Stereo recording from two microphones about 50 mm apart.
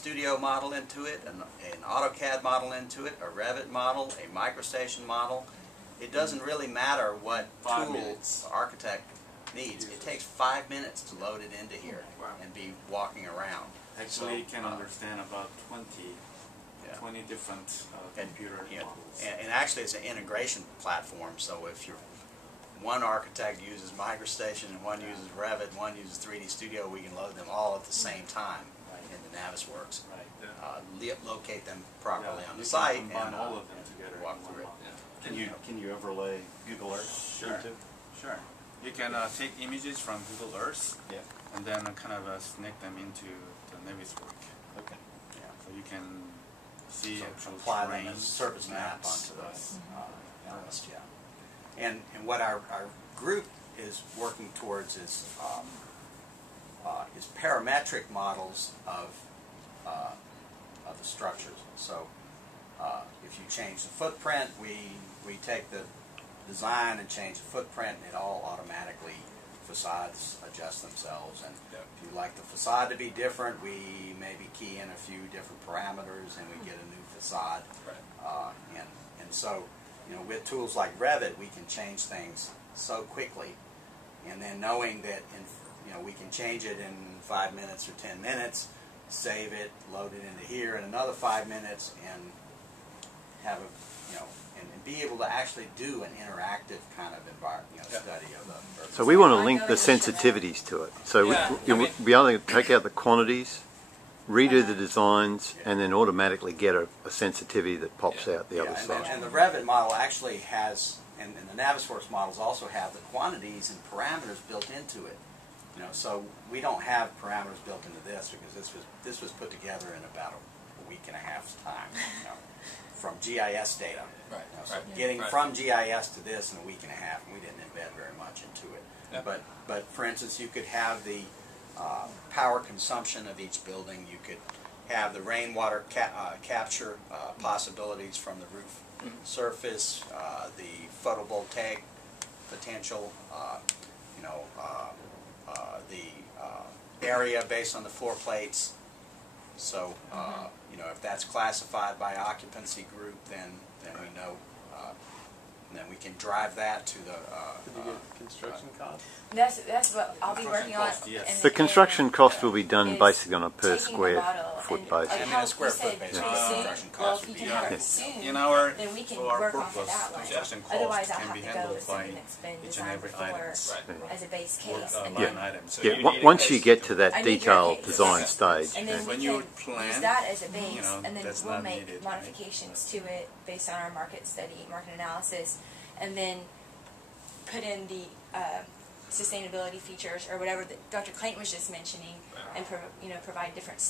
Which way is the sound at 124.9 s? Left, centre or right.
Right.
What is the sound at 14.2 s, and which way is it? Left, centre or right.
Speech, left.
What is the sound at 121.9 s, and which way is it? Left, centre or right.
Speech, right.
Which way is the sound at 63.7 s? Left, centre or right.
Right.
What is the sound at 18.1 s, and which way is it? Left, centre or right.
Speech, centre.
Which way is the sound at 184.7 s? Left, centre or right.
Right.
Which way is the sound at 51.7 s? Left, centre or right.
Right.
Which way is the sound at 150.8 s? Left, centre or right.
Centre.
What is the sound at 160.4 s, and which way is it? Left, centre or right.
Speech, left.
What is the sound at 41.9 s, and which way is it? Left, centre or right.
Speech, centre.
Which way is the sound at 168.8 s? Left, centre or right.
Centre.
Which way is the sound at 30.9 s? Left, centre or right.
Centre.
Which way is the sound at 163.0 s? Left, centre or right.
Right.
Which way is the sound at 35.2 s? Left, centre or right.
Left.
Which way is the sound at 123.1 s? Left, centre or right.
Right.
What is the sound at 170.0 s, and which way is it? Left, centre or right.
Speech, centre.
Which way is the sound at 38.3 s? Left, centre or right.
Left.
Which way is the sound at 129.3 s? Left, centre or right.
Right.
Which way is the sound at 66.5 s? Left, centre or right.
Right.